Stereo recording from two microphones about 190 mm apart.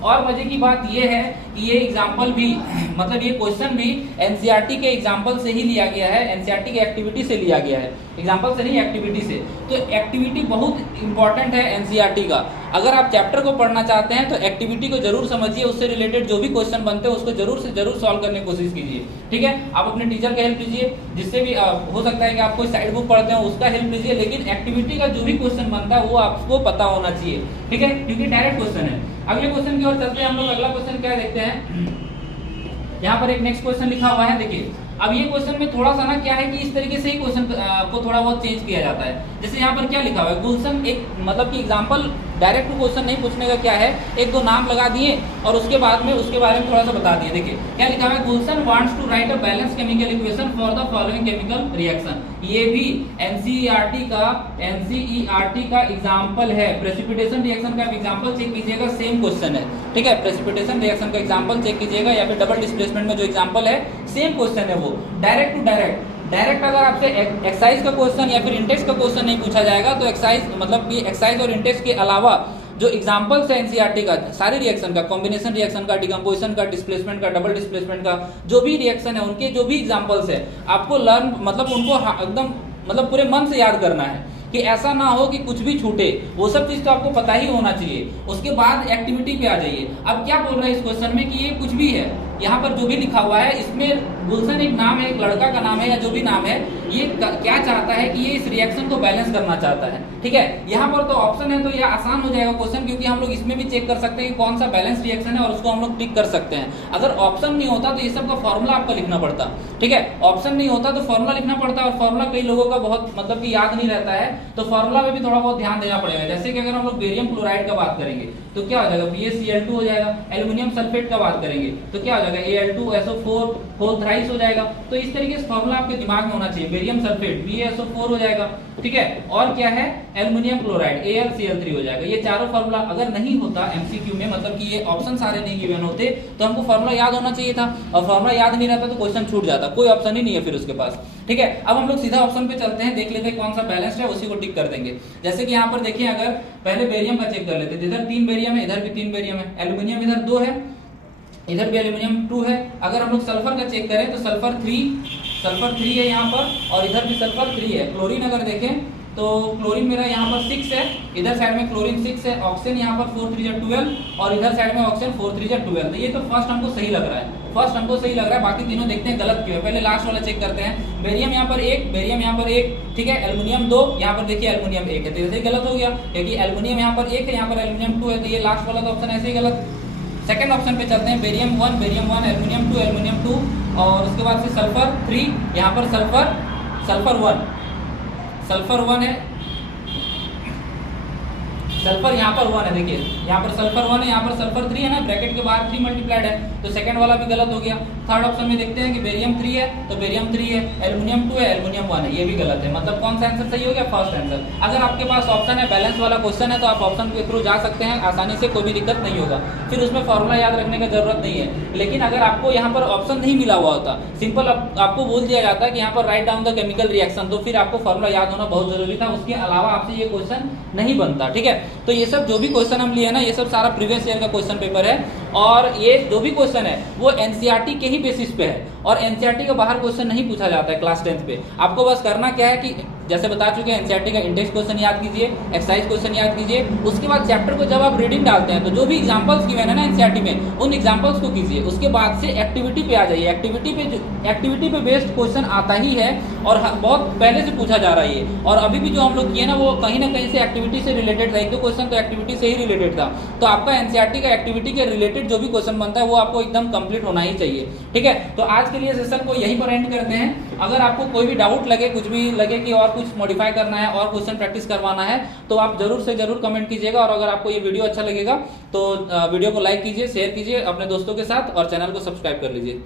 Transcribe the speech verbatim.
और मजे की बात ये है कि ये एग्जाम्पल भी मतलब ये क्वेश्चन भी एनसीईआरटी के एग्जाम्पल से ही लिया गया है, एनसीईआरटी की एक्टिविटी से लिया गया है, एग्जाम्पल से नहीं एक्टिविटी से। तो एक्टिविटी बहुत इंपॉर्टेंट है एनसीईआरटी का। अगर आप चैप्टर को पढ़ना चाहते हैं तो एक्टिविटी को जरूर समझिए, उससे रिलेटेड जो भी क्वेश्चन बनते हैं उसको जरूर से जरूर सॉल्व करने की कोशिश कीजिए। ठीक है, आप अपने टीचर का हेल्प लीजिए, जिससे भी हो सकता है कि आप कोई साइड बुक पढ़ते हैं उसका हेल्प लीजिए, लेकिन एक्टिविटी का जो भी क्वेश्चन बनता है वो आपको पता होना चाहिए। ठीक है, क्योंकि डायरेक्ट क्वेश्चन है। अगले क्वेश्चन की ओर चलते हैं हम लोग। अगला क्वेश्चन क्या देखते हैं, यहाँ पर एक नेक्स्ट क्वेश्चन लिखा हुआ है। देखिए अब ये क्वेश्चन में थोड़ा सा ना क्या है कि इस तरीके से ही क्वेश्चन को थोड़ा बहुत चेंज किया जाता है। जैसे यहाँ पर क्या लिखा हुआ है, गुलशन एक मतलब कि एग्जांपल डायरेक्ट क्वेश्चन नहीं पूछने का क्या है, एक दो नाम लगा दिए और उसके बाद में उसके बारे में थोड़ा सा बता दिए। देखिए क्या लिखा हुआ है, गुलशन wants to right a balance chemical equation for the following chemical reaction. ये भी एनसीईआरटी का एनसीईआरटी का एग्जांपल है। प्रेसिपिटेशन रिएक्शन का एग्जांपल चेक कीजिएगा, सेम क्वेश्चन है। ठीक है, प्रेसिपिटेशन रिएक्शन का एग्जांपल चेक कीजिएगा या फिर डबल डिस्प्लेसमेंट में जो एग्जांपल है सेम क्वेश्चन है वो। डायरेक्ट टू डायरेक्ट डायरेक्ट अगर आपसे एक्साइज का क्वेश्चन या फिर इंटेक्स का क्वेश्चन नहीं पूछा जाएगा तो एक्साइज मतलब कि एक्साइज और इंटेक्स के अलावा जो एग्जांपल्स है एनसीईआरटी का सारे रिएक्शन का, कॉम्बिनेशन रिएक्शन का, डिकम्पोजिशन का, डिस्प्लेसमेंट का, डबल डिस्प्लेसमेंट का, जो भी रिएक्शन है उनके जो भी एग्जांपल्स है आपको लर्न मतलब उनको एकदम मतलब पूरे मन से याद करना है कि ऐसा ना हो कि कुछ भी छूटे। वो सब चीज तो आपको पता ही होना चाहिए। उसके बाद एक्टिविटी पे आ जाइए। अब क्या बोल रहा है इस क्वेश्चन में कि ये कुछ भी है, यहाँ पर जो भी लिखा हुआ है इसमें गुलशन एक नाम है, एक लड़का का नाम है या जो भी नाम है, ये क्या चाहता है कि ये इस रिएक्शन को बैलेंस करना चाहता है। ठीक है, यहाँ पर तो ऑप्शन है तो ये आसान हो जाएगा क्वेश्चन, क्योंकि हम लोग इसमें भी चेक कर सकते हैं कि कौन सा बैलेंस रिएक्शन है और उसको हम लोग टिक कर सकते हैं। अगर ऑप्शन नहीं होता तो ये सब का फॉर्मूला आपको लिखना पड़ता। ठीक है, ऑप्शन नहीं होता तो फॉर्मूला लिखना पड़ता और फॉर्मूला कई लोगों का बहुत मतलब कि याद नहीं रहता है, तो फॉर्मूला में भी थोड़ा बहुत ध्यान देना पड़ेगा। जैसे कि अगर हम लोग बेरियम क्लोराइड का बात करेंगे तो क्या हो जाएगा, B S C L two हो जाएगा। एल्युमिनियम सल्फेट का बात करेंगे तो क्या हो जाएगा, A L two S O four whole thrice हो जाएगा। तो इस तरीके से फॉर्मूला आपके दिमाग में होना चाहिए। Barium sulphate B S O four हो जाएगा। ठीक है, और क्या है, aluminium chloride A L C L three हो जाएगा। ये चारों फॉर्मूला अगर नहीं होता एमसीक्यू में, मतलब कि ये ऑप्शन सारे नहीं गिवन होते, तो हमको फॉर्मूला याद होना चाहिए था, और फॉर्मूला याद नहीं रहता तो क्वेश्चन छूट जाता, कोई ऑप्शन ही नहीं है फिर उसके पास। ठीक है, अब हम लोग सीधा ऑप्शन पे चलते हैं, देख लेते हैं कौन सा बैलेंस्ड है, उसी को टिक कर देंगे। जैसे कि यहाँ पर देखिए, अगर पहले बेरियम का चेक कर लेते हैं, इधर तीन बेरियम है, इधर भी तीन बेरियम है, एल्युमिनियम इधर दो है, इधर भी एल्युमिनियम टू है। अगर हम लोग सल्फर का चेक करें तो सल्फर थ्री सल्फर थ्री है यहाँ पर, और इधर भी सल्फर थ्री है। क्लोरीन अगर देखें तो क्लोरीन मेरा यहाँ पर सिक्स है, इधर साइड में क्लोरीन सिक्स है। ऑक्सीजन यहाँ पर फोर थ्री जा ट्वेल्व और इधर साइड में ऑक्सीजन फोर थ्री जा ट्वेल्व। तो ये तो फर्स्ट हमको सही लग रहा है, फर्स्ट हमको सही लग रहा है। बाकी तीनों देखते हैं गलत क्यों है। पहले लास्ट वाला चेक करते हैं। बेरियम यहाँ पर एक, बेरियम यहाँ पर एक, ठीक है, एल्युमिनियम दो, यहाँ पर देखिए एल्युमिनियम एक है, तो ऐसे ही गलत हो गया, क्योंकि एल्युमिनियम यहाँ पर एक है, यहाँ पर एल्युमिनियम टू है, तो ये लास्ट वाला तो ऑप्शन ऐसे ही गलत। सेकंड ऑप्शन पे चलते हैं, barium one, barium one, aluminium to, aluminium to, और उसके बाद से सल्फर थ्री, यहाँ पर sulphur sulphur one sulphur one है, सल्फर यहाँ पर वन है। देखिए यहाँ पर सल्फर वन है, यहाँ पर सल्फर थ्री है ना, ब्रैकेट के बाहर थ्री मल्टीप्लाइड है, तो सेकंड वाला भी गलत हो गया। थर्ड ऑप्शन में देखते हैं कि बेरियम थ्री है तो बेरियम थ्री है, एल्युमिनियम टू है, एल्युमिनियम वन है, ये भी गलत है। मतलब कौन सा आंसर सही हो गया, फर्स्ट आंसर। अगर आपके पास ऑप्शन है, बैलेंस वाला क्वेश्चन है, तो आप ऑप्शन के थ्रू जा सकते हैं आसानी से, कोई भी दिक्कत नहीं होगा, फिर उसमें फॉर्मूला याद रखने की जरूरत नहीं है। लेकिन अगर आपको यहाँ पर ऑप्शन नहीं मिला हुआ होता, सिंपल आपको बोल दिया जाता है कि यहाँ पर write down the chemical reaction, तो फिर आपको फॉर्मूला याद होना बहुत जरूरी था, उसके अलावा आपसे ये क्वेश्चन नहीं बनता। ठीक है, तो ये सब जो भी क्वेश्चन हम लिए ना, ये सब सारा प्रीवियस ईयर का क्वेश्चन पेपर है, और ये जो भी क्वेश्चन है वो एनसीईआरटी के ही बेसिस पे है, और एनसीईआरटी के बाहर क्वेश्चन नहीं पूछा जाता है क्लास टेंथ पे। आपको बस करना क्या है कि जैसे बता चुके हैं, एनसीईआरटी का इंडेक्स क्वेश्चन याद कीजिए, एक्सरसाइज क्वेश्चन याद कीजिए, उसके बाद चैप्टर को जब आप रीडिंग डालते हैं तो जो भी एग्जांपल्स गिवन है ना एनसीईआरटी में, उन एग्जांपल्स को कीजिए। उसके बाद से एक्टिविटी पे आ जाइए। एक्टिविटी पे एक्टिविटी पे बेस्ड क्वेश्चन आता ही है, और बहुत पहले से पूछा जा रहा है, और अभी भी जो हम लोग किए ना वो कहीं ना कहीं से एक्टिविटी से रिलेटेड था। एक दो क्वेश्चन तो एक्टिविटी से ही रिलेटेड था, तो आपका एनसीईआरटी का एक्टिविटी के रिलेटेड जो भी क्वेश्चन बनता है वो आपको एकदम कंप्लीट होना ही चाहिए। ठीक है, तो आज के लिए सेशन को यहीं पर एंड करते हैं। अगर आपको कोई भी डाउट लगे, कुछ भी लगे कि और कुछ मॉडिफाई करना है और क्वेश्चन प्रैक्टिस करवाना है, तो आप जरूर से जरूर कमेंट कीजिएगा। और अगर आपको ये वीडियो अच्छा लगेगा तो वीडियो को लाइक कीजिए, शेयर कीजिए अपने दोस्तों के साथ, और चैनल को सब्सक्राइब कर लीजिए।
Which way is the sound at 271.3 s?
30° right (ahead or behind).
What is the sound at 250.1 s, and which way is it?
A woman's voice, 25° right (ahead or behind).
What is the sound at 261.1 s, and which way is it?
A woman's voice, 30° right (ahead or behind).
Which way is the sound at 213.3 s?
25° right (ahead or behind).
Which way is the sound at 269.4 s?
25° right (ahead or behind).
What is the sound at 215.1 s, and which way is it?
A woman's voice, 30° right (ahead or behind).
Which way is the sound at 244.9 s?
20° right (ahead or behind).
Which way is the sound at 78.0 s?
30° right (ahead or behind).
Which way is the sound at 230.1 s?
30° right (ahead or behind).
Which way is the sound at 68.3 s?
30° right (ahead or behind).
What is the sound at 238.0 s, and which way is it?
A man's voice, 30° right (ahead or behind).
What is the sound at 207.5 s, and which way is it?
Speech, 30° right (ahead or behind).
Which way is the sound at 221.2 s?
30° right (ahead or behind).